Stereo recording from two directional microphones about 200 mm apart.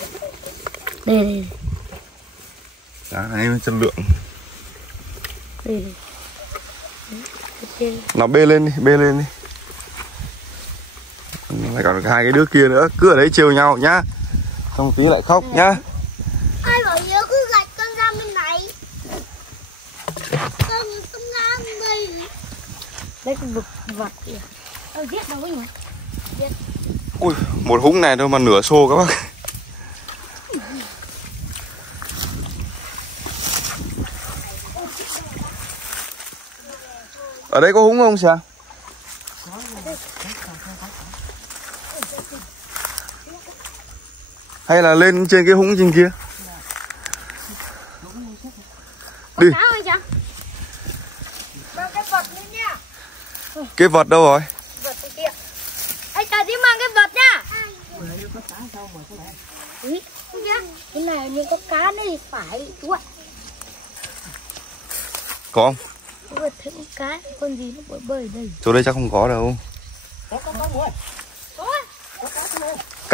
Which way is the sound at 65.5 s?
Centre (ahead or behind).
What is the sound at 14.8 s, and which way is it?
Speech, 25° left (ahead or behind).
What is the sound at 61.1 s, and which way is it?
A child's voice, 30° right (ahead or behind).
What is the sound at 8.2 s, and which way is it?
Speech, 15° right (ahead or behind).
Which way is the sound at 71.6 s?
5° right (ahead or behind).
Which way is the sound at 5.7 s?
5° right (ahead or behind).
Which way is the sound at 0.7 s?
25° right (ahead or behind).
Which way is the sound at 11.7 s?
15° right (ahead or behind).